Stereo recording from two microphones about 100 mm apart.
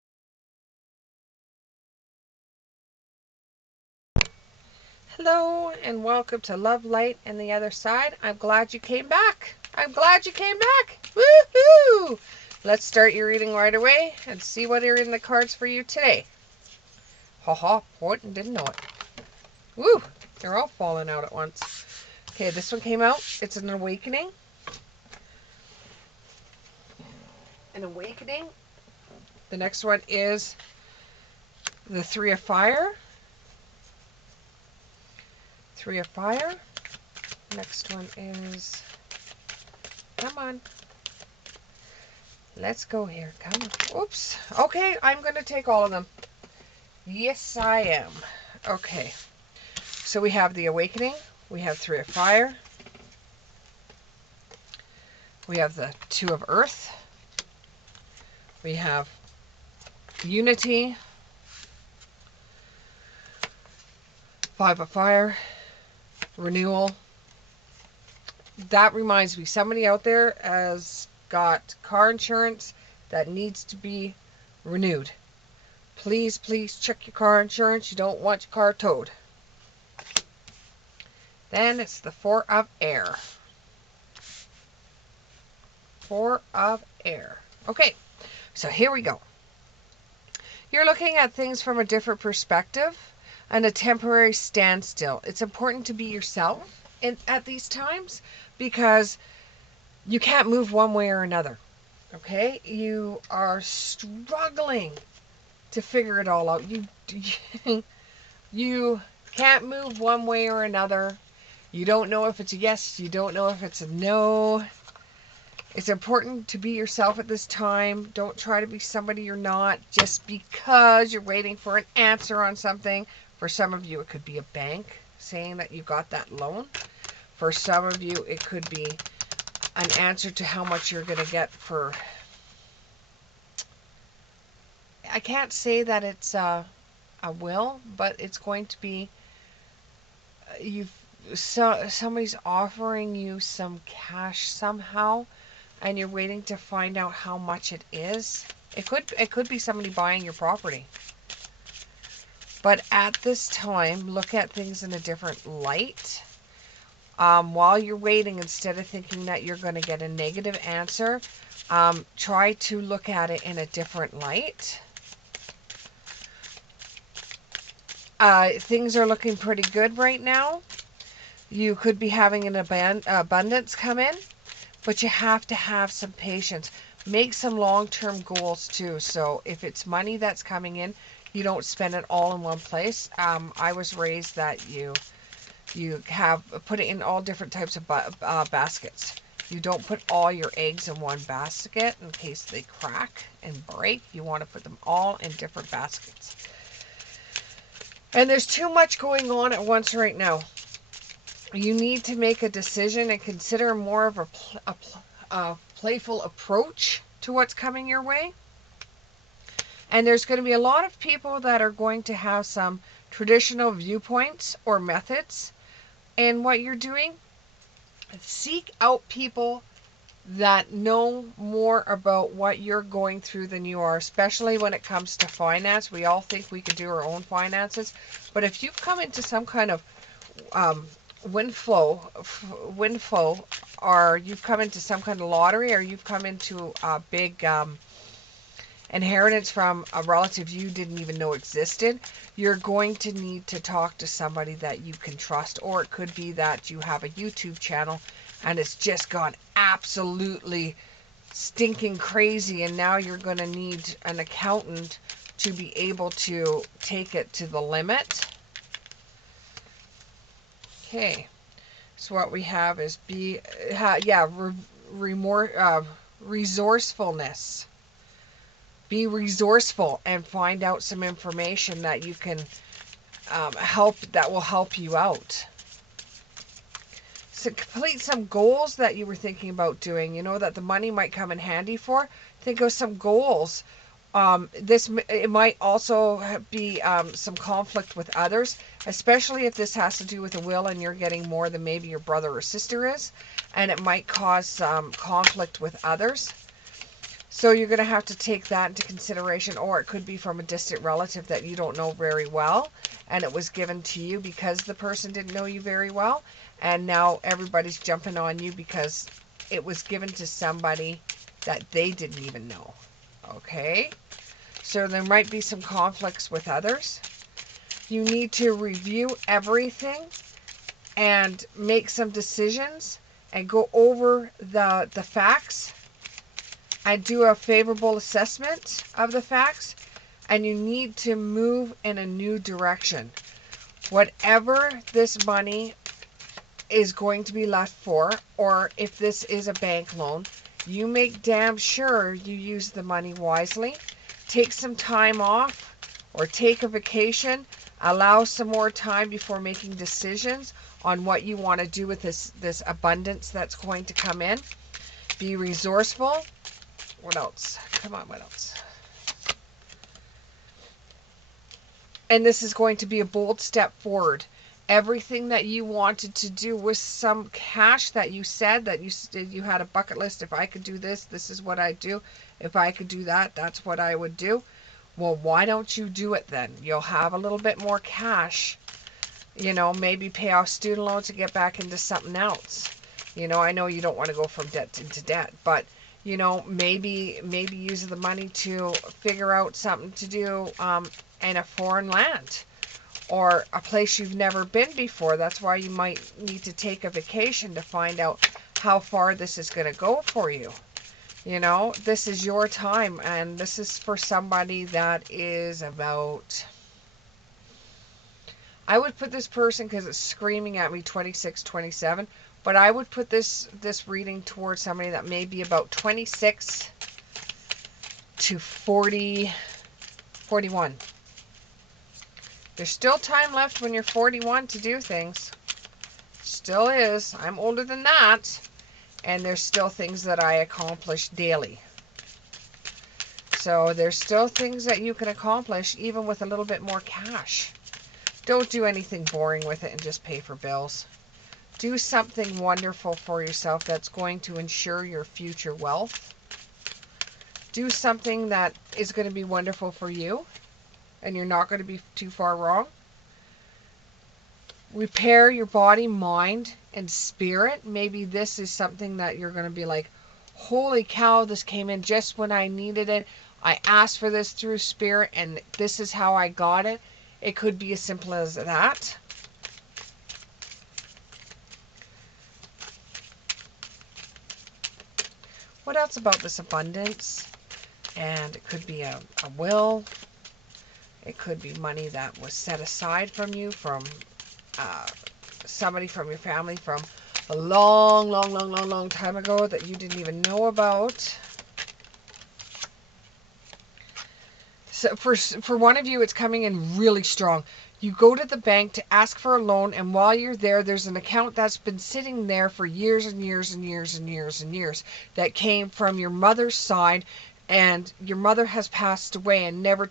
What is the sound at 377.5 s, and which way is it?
Speech, 20° right (ahead or behind).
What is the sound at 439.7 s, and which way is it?
Speech, 30° right (ahead or behind).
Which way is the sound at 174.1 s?
20° right (ahead or behind).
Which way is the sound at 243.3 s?
35° right (ahead or behind).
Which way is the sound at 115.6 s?
25° right (ahead or behind).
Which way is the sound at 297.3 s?
30° right (ahead or behind).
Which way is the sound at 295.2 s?
20° right (ahead or behind).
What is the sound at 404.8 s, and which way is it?
Speech, 40° right (ahead or behind).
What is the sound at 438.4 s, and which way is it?
Speech, 30° right (ahead or behind).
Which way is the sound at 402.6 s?
25° right (ahead or behind).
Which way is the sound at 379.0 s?
15° right (ahead or behind).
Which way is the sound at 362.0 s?
40° right (ahead or behind).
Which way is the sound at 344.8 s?
40° right (ahead or behind).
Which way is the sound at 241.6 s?
50° right (ahead or behind).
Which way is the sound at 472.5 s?
20° right (ahead or behind).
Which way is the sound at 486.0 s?
40° right (ahead or behind).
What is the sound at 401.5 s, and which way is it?
Speech, 35° right (ahead or behind).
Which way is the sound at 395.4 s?
45° right (ahead or behind).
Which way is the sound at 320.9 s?
40° right (ahead or behind).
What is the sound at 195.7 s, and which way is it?
Speech, 40° right (ahead or behind).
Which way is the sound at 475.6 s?
35° right (ahead or behind).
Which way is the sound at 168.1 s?
40° right (ahead or behind).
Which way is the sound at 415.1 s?
25° right (ahead or behind).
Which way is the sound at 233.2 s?
20° right (ahead or behind).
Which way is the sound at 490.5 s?
20° right (ahead or behind).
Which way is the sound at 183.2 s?
50° right (ahead or behind).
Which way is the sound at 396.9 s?
25° right (ahead or behind).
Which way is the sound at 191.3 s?
45° right (ahead or behind).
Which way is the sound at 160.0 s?
45° right (ahead or behind).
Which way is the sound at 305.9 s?
35° right (ahead or behind).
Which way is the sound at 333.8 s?
20° right (ahead or behind).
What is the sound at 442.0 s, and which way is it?
Speech, 20° right (ahead or behind).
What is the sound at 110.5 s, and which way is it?
A woman's voice, 45° right (ahead or behind).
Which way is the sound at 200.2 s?
25° right (ahead or behind).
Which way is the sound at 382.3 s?
20° right (ahead or behind).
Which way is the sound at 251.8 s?
40° right (ahead or behind).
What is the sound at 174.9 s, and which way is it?
Speech, 40° right (ahead or behind).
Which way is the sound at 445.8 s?
20° right (ahead or behind).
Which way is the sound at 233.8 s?
40° right (ahead or behind).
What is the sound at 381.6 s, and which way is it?
Speech, 15° right (ahead or behind).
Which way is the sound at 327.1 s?
35° right (ahead or behind).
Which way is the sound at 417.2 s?
20° right (ahead or behind).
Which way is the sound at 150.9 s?
20° right (ahead or behind).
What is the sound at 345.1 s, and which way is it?
Speech, 20° right (ahead or behind).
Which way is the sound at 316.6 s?
20° right (ahead or behind).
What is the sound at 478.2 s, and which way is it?
Speech, 25° right (ahead or behind).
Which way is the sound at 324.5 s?
35° right (ahead or behind).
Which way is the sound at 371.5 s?
45° right (ahead or behind).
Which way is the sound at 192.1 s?
20° right (ahead or behind).